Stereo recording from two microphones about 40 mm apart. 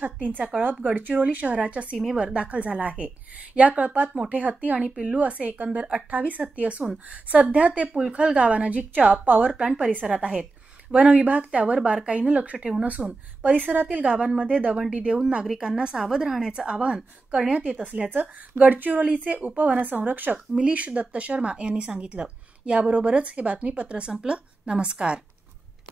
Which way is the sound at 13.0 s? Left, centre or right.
Right.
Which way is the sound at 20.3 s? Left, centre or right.
Right.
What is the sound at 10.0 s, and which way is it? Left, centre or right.
A woman's voice, right.